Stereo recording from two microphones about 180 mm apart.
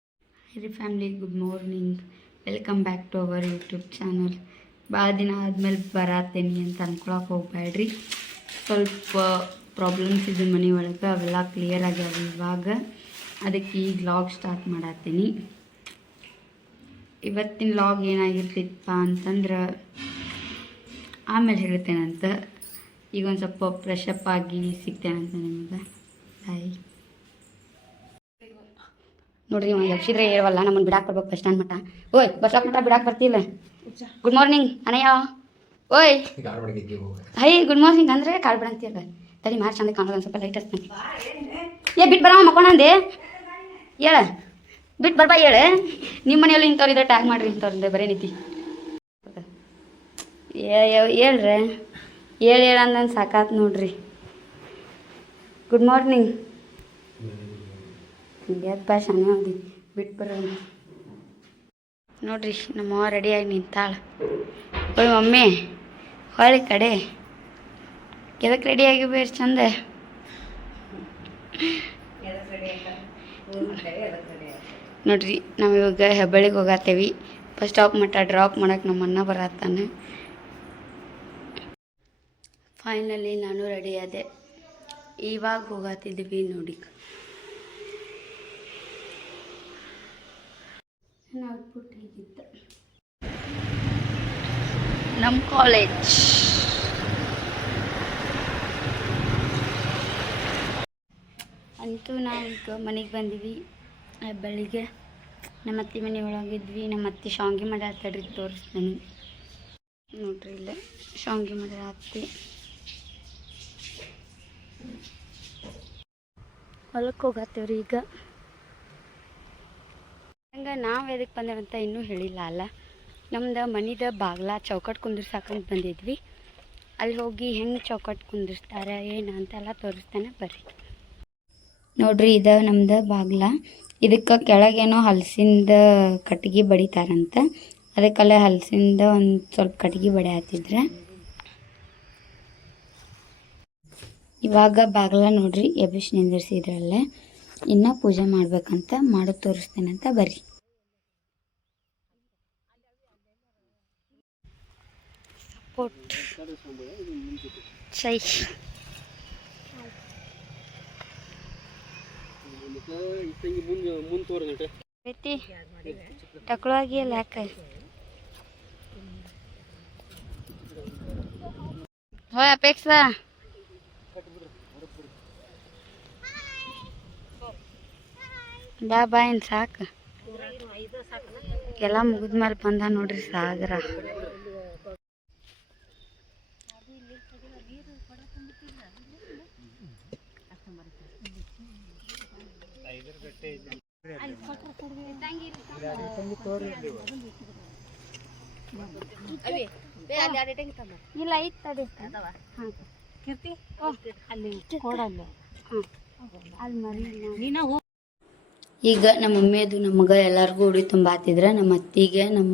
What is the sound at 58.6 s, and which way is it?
A woman's voice, 10° right (ahead or behind).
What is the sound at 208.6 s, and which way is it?
Speech, 45° left (ahead or behind).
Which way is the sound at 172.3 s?
10° left (ahead or behind).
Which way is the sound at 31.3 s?
40° right (ahead or behind).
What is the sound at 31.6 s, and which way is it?
A woman's voice, 60° right (ahead or behind).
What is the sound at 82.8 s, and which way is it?
A woman's voice, 10° left (ahead or behind).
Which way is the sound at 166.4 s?
5° right (ahead or behind).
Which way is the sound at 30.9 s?
20° right (ahead or behind).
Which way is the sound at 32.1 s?
30° right (ahead or behind).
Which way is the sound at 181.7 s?
10° left (ahead or behind).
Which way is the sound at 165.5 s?
60° left (ahead or behind).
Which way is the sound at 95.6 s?
5° left (ahead or behind).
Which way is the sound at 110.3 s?
5° right (ahead or behind).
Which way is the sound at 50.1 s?
5° left (ahead or behind).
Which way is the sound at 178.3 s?
5° left (ahead or behind).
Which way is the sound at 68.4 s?
5° right (ahead or behind).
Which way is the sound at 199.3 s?
60° left (ahead or behind).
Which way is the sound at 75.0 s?
5° left (ahead or behind).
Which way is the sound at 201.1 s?
15° right (ahead or behind).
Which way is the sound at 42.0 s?
5° left (ahead or behind).